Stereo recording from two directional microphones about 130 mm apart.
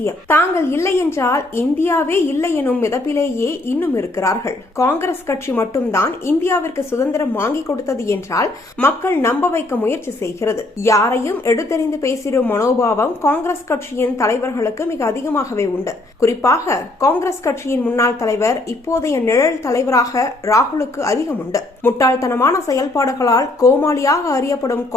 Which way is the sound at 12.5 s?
25° left (ahead or behind).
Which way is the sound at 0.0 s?
20° left (ahead or behind).